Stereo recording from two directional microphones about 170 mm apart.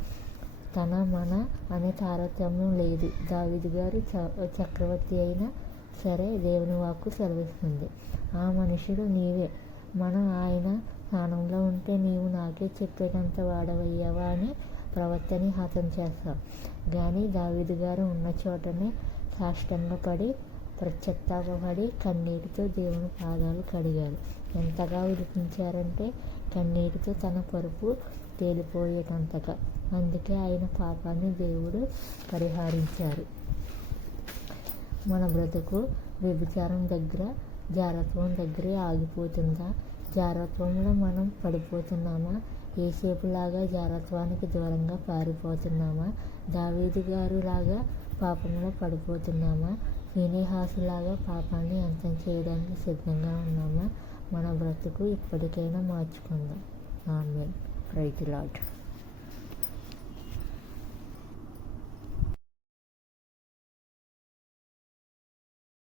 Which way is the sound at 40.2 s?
20° left (ahead or behind).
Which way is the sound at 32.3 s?
15° left (ahead or behind).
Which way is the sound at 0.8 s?
20° left (ahead or behind).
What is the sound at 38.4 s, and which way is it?
A woman's voice, 20° left (ahead or behind).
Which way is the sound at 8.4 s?
15° left (ahead or behind).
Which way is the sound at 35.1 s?
15° left (ahead or behind).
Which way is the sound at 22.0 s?
20° left (ahead or behind).